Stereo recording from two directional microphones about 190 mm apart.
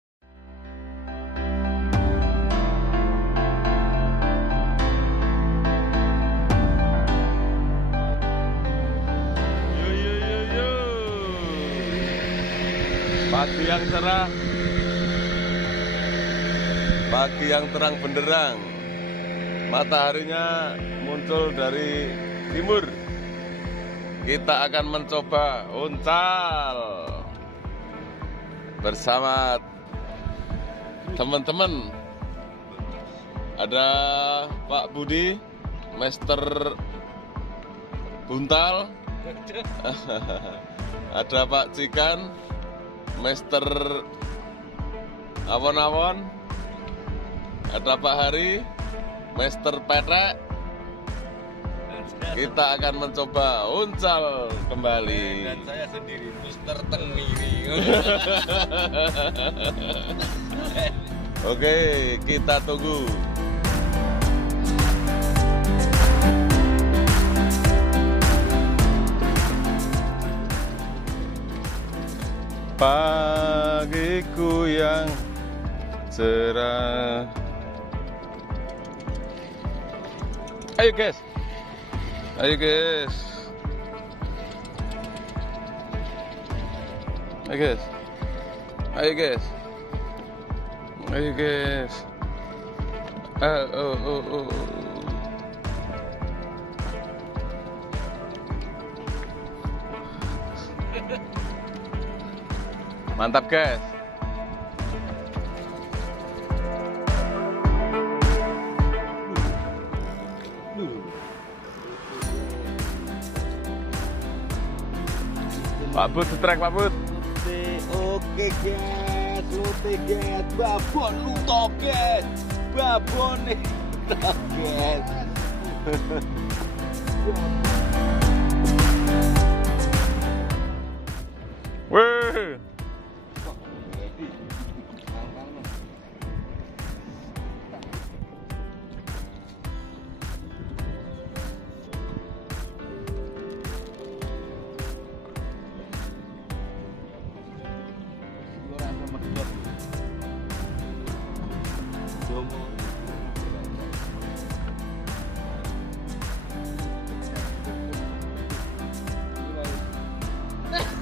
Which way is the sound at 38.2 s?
25° left (ahead or behind).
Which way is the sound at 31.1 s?
25° left (ahead or behind).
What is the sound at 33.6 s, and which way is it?
Music, 30° left (ahead or behind).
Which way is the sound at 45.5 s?
25° left (ahead or behind).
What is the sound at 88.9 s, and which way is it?
Speech, centre (ahead or behind).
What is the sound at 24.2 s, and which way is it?
A man's voice, 10° left (ahead or behind).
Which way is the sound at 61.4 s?
20° left (ahead or behind).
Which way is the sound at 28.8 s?
15° left (ahead or behind).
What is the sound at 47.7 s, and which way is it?
Music, 25° left (ahead or behind).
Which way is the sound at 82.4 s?
5° left (ahead or behind).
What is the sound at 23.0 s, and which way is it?
Music, 50° left (ahead or behind).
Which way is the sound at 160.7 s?
Centre (ahead or behind).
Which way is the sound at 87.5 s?
Centre (ahead or behind).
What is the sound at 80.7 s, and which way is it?
Speech, centre (ahead or behind).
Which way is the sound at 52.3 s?
20° left (ahead or behind).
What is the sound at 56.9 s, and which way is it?
Speech, 25° right (ahead or behind).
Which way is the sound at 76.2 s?
Centre (ahead or behind).